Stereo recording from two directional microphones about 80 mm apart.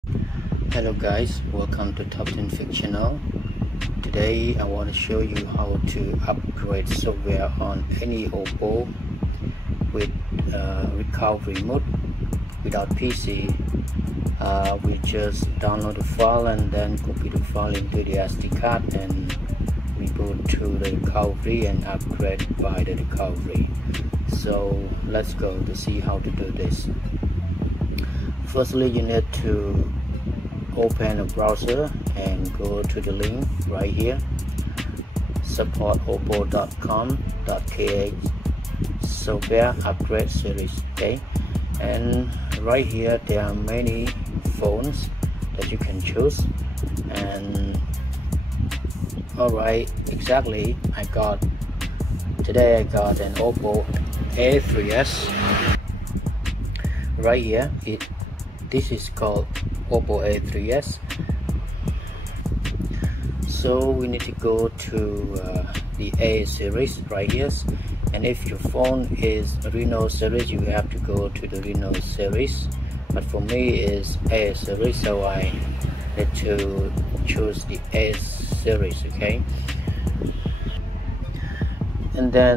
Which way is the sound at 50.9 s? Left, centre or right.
Right.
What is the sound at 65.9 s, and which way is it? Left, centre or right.
Speech, right.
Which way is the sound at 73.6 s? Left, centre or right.
Centre.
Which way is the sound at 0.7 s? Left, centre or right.
Right.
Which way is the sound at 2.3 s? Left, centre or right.
Right.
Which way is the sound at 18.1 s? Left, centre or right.
Right.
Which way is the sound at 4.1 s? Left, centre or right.
Right.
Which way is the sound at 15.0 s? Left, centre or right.
Right.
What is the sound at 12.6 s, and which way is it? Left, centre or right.
Speech, right.